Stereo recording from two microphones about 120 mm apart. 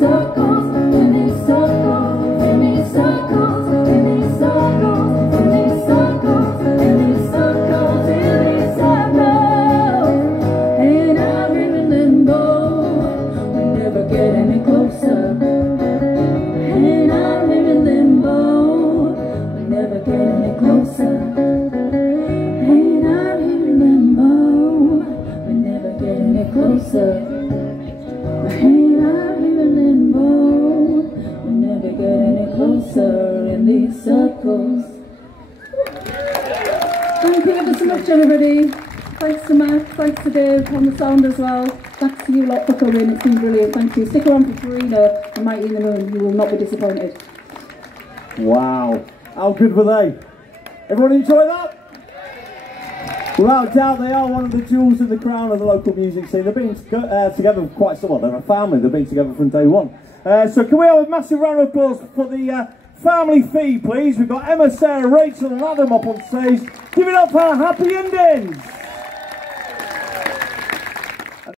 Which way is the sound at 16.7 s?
25° left (ahead or behind).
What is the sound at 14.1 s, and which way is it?
Music, 30° left (ahead or behind).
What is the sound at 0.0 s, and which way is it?
Music, 40° left (ahead or behind).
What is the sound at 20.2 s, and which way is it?
Music, 25° left (ahead or behind).